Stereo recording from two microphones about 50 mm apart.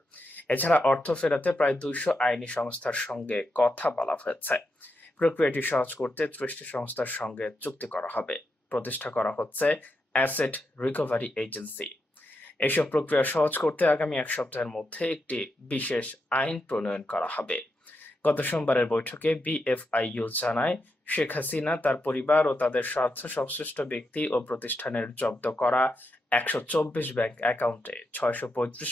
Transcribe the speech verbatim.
এছাড়া অর্থ ফেরাতে প্রায় দুইশো আইনি সংস্থার সঙ্গে কথা বলা হয়েছে। প্রক্রিয়াটি সহজ করতে ত্রিশটি সংস্থার সঙ্গে চুক্তি করা হবে। প্রতিষ্ঠা করা হচ্ছে অ্যাসেট রিকভারি এজেন্সি। এসব প্রক্রিয়া সহজ করতে আগামী এক সপ্তাহের মধ্যে একটি বিশেষ আইন প্রণয়ন করা হবে। গত সোমবারের বৈঠকে বিএফআইইউ জানায়, শেখ হাসিনা, তার পরিবার ও তাদের স্বার্থ সংশ্লিষ্ট ব্যক্তি ও প্রতিষ্ঠানের জব্দ করা একশো চব্বিশ ব্যাংক অ্যাকাউন্টে ছয়শো পঁয়ত্রিশ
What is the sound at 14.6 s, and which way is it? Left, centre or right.
Speech, left.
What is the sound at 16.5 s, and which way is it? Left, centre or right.
Speech, centre.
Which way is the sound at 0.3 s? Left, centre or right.
Left.